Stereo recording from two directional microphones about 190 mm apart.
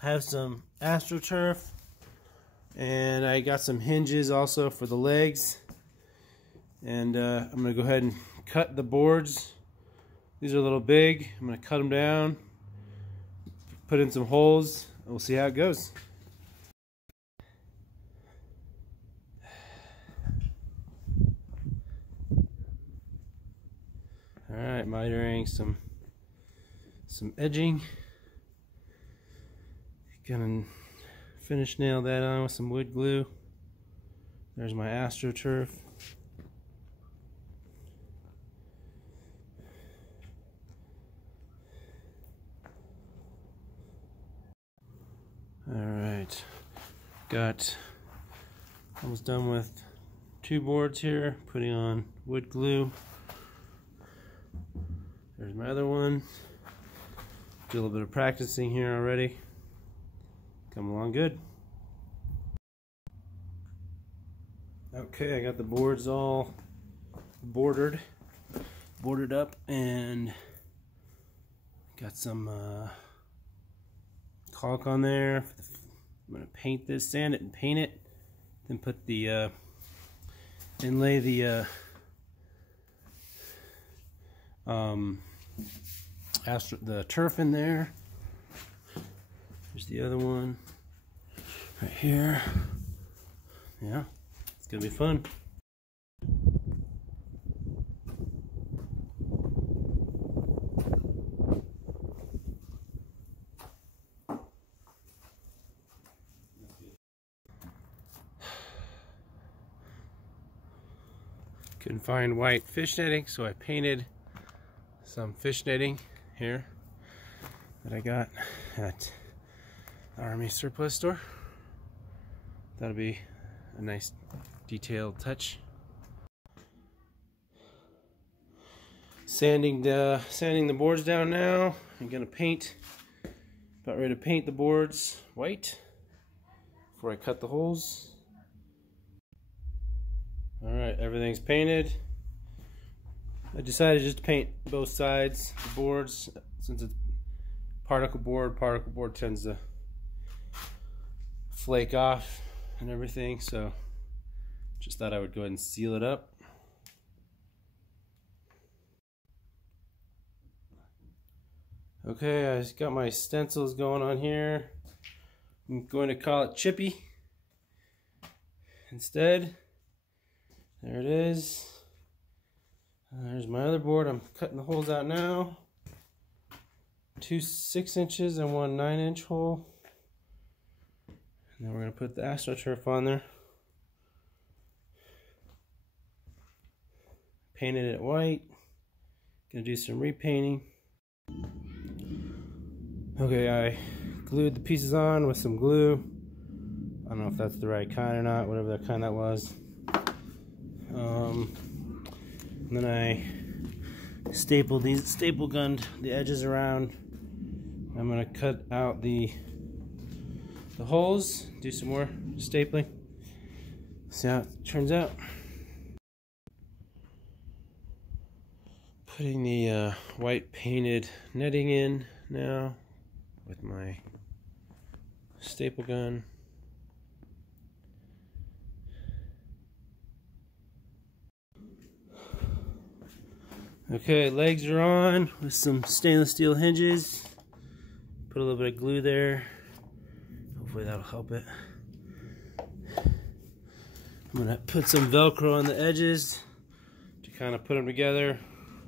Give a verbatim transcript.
have some AstroTurf, and I got some hinges also for the legs. And uh, I'm going to go ahead and cut the boards. These are a little big. I'm going to cut them down, put in some holes, and we'll see how it goes. Alright, mitering some some edging. Gonna finish nail that on with some wood glue. There's my AstroTurf. Alright, got almost done with two boards here, putting on wood glue. There's my other one. Do a little bit of practicing here already. Come along good. Okay, I got the boards all bordered, bordered up, and got some uh, caulk on there. I'm gonna paint this, sand it, and paint it. Then put the uh, inlay the uh, um, Astro the turf in there. There's the other one right here. Yeah, it's gonna be fun. Couldn't find white fish netting, so I painted some fish netting here that I got at the Army surplus store. That'll be a nice detailed touch. Sanding the sanding the boards down now. I'm gonna paint. About ready to paint the boards white before I cut the holes. All right, everything's painted. I decided just to paint both sides of the boards since it's particle board. Particle board tends to flake off and everything, so just thought I would go ahead and seal it up. Okay, I just got my stencils going on here. I'm going to call it Chippy instead. There it is. There's my other board. I'm cutting the holes out now. Two six inches and one nine inch hole. And then we're going to put the AstroTurf on there. Painted it white. Going to do some repainting. Okay, I glued the pieces on with some glue. I don't know if that's the right kind or not, whatever that kind that was. Um, and then I stapled these, staple gunned the edges around. I'm gonna cut out the the holes, do some more stapling, see how it turns out. Putting the uh, white painted netting in now with my staple gun. Okay, legs are on with some stainless steel hinges. Put a little bit of glue there. Hopefully that'll help it. I'm gonna put some Velcro on the edges to kind of put them together.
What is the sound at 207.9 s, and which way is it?
Speech, 5° left (ahead or behind).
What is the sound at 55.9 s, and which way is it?
Speech, 20° left (ahead or behind).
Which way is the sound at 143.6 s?
10° left (ahead or behind).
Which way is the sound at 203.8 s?
15° left (ahead or behind).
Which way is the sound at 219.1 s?
Centre (ahead or behind).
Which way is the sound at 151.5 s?
5° left (ahead or behind).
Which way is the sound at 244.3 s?
20° left (ahead or behind).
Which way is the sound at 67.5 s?
5° left (ahead or behind).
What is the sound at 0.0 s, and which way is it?
Speech, 5° left (ahead or behind).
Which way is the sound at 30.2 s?
5° left (ahead or behind).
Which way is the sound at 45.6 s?
Centre (ahead or behind).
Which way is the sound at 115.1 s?
5° left (ahead or behind).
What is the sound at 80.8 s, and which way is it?
Speech, 10° left (ahead or behind).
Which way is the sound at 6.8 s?
15° left (ahead or behind).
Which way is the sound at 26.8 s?
5° left (ahead or behind).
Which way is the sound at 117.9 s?
10° left (ahead or behind).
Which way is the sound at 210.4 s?
Centre (ahead or behind).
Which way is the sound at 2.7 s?
20° left (ahead or behind).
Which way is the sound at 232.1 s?
10° left (ahead or behind).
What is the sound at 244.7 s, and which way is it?
Speech, 40° left (ahead or behind).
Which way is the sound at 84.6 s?
10° left (ahead or behind).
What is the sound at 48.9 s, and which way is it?
Speech, 15° left (ahead or behind).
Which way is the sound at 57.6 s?
5° left (ahead or behind).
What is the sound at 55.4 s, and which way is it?
Speech, centre (ahead or behind).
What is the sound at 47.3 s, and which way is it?
Speech, 5° left (ahead or behind).